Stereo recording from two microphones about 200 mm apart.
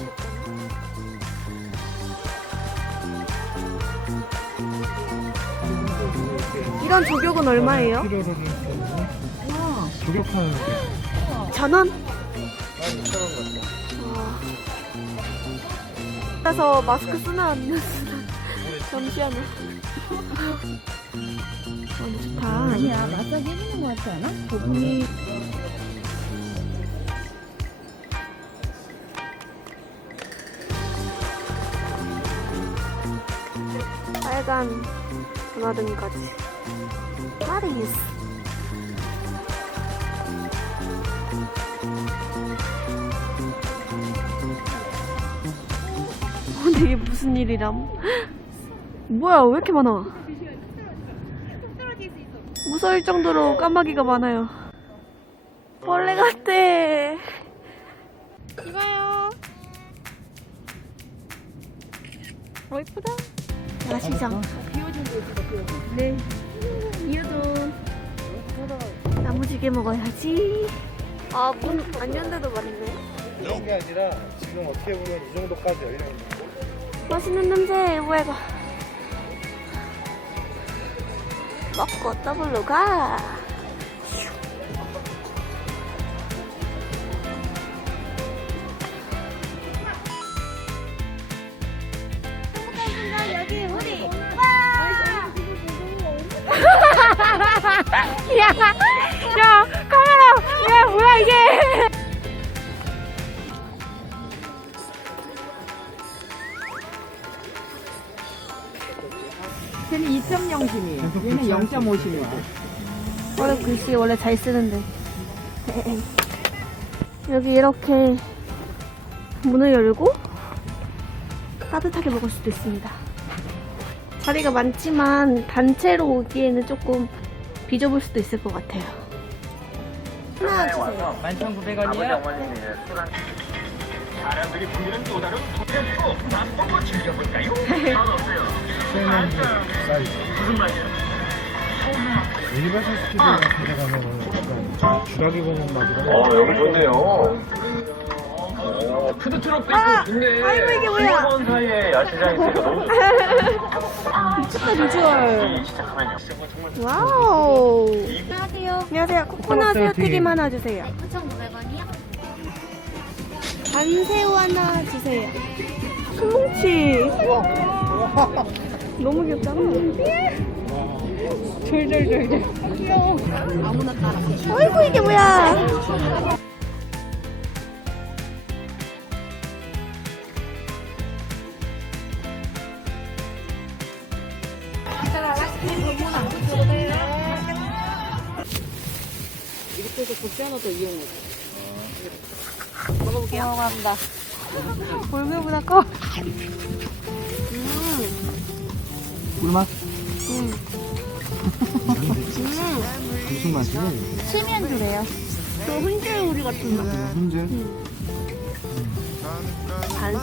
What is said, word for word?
이런 조격은 얼마예요? 조격하는 천 원? 그래서 마스크 쓰나 안 쓰나 잠시만요. 너무 좋다. 아니야, 마사지 해주는 거 같지 않아? 거북이. 빨간 전화등까지. 파리스. 근데 이게 무슨 일이람? 뭐야, 왜 이렇게 많아? 무서울 정도로 까마귀가 많아요. 벌레 같아. 이봐요. 어, 이쁘다. 야시장. 네. 이어도 나무지게 먹어야지. 아, 문 안 연데도 많네. 이런 게 아니라 지금 어떻게 보면 이 정도까지 열려 있는 거. 맛있는 냄새. 뭐야 이거. 먹고 더블로 가. 행복한 순간 여기 우리. 야, 야, 카메라, 야, 뭐야 이게? 쟤는 이 점 영 심이에요. 얘는 영 점 오 심이에요. 원래 글씨 원래 잘 쓰는데. 여기 이렇게 문을 열고 따뜻하게 먹을 수도 있습니다. 자리가 많지만 단체로 오기에는 조금 비좁을 수도 있을 것 같아요. 하나 주세요. 만 천구백 원이요? 사람들이 부르는 또 다른 도전이고 맛보고 즐겨볼까요? 맛없어요. 무슨 맛이에요? 유니버설 스튜디오 같은 데 가면은 약간 주라기 공원 맛이라. 어, 여기 좋네요. 푸드트럭 뺏고 있네. 아이고 이게 뭐야? 일본 사이에 야시장이 있으니까 너무 좋다. 미쳤다 비주얼. 와우. 안녕하세요. 안녕하세요. 코코넛 새우튀김 하나 주세요. 구천구백 원이요? 반새우 하나 주세요. 손뭉치. 너무 귀엽잖아. 절절절절. 귀여워. 아무나 따라. 어이구 이게 뭐야? 이렇게 해서 고추 하나 더 이용해. 먹어볼게요. 먹어봅니다. 볼메보다 커. 음. 꿀맛? 응. 음. 무슨 맛이야? 스면주래요. 저 훈제오리 같은 맛. 훈제? 응. 반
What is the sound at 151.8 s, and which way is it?
Speech, 15° right (ahead or behind).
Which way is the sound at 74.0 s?
45° left (ahead or behind).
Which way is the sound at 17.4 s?
20° right (ahead or behind).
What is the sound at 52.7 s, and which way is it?
Speech, 5° right (ahead or behind).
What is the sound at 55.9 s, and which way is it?
Speech, 5° right (ahead or behind).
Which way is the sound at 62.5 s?
Centre (ahead or behind).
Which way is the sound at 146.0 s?
30° right (ahead or behind).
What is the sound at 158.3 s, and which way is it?
Speech, 10° left (ahead or behind).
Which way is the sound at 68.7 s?
Centre (ahead or behind).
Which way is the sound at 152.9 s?
10° left (ahead or behind).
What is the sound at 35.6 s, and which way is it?
Speech, 5° right (ahead or behind).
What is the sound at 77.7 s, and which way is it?
Speech, 10° right (ahead or behind).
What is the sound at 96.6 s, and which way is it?
Music, centre (ahead or behind).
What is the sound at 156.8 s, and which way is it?
Speech, 15° right (ahead or behind).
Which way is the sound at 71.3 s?
5° left (ahead or behind).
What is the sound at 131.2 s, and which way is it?
Speech, centre (ahead or behind).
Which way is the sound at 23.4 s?
Centre (ahead or behind).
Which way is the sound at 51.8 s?
50° left (ahead or behind).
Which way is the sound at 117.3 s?
15° right (ahead or behind).